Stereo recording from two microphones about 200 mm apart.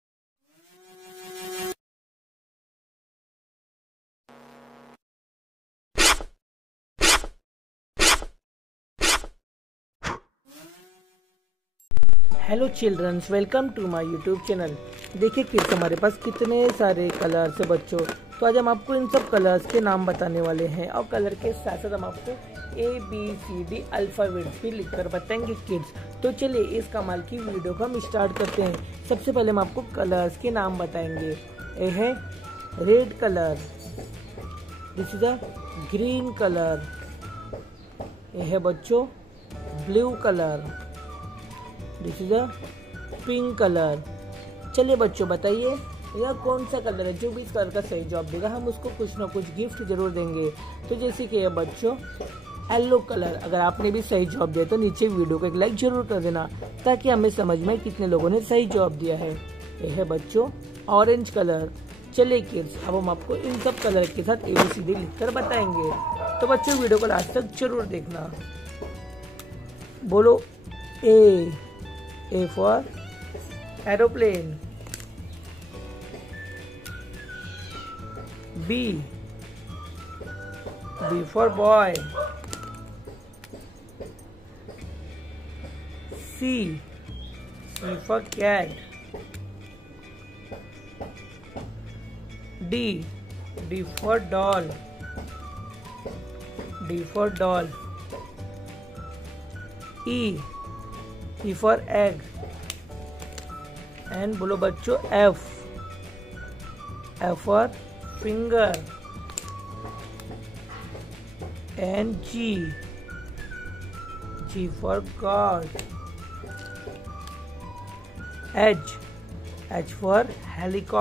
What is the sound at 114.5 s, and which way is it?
Speech, centre (ahead or behind).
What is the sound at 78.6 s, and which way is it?
Speech, 10° left (ahead or behind).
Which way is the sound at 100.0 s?
Centre (ahead or behind).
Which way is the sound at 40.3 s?
25° right (ahead or behind).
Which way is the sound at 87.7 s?
Centre (ahead or behind).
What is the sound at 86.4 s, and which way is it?
Speech, 10° left (ahead or behind).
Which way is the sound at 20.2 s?
15° right (ahead or behind).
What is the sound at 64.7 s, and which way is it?
Speech, 10° right (ahead or behind).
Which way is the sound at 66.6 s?
20° left (ahead or behind).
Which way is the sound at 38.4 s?
25° right (ahead or behind).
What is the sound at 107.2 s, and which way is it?
Speech, centre (ahead or behind).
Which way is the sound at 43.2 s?
25° right (ahead or behind).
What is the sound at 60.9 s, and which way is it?
Speech, 20° right (ahead or behind).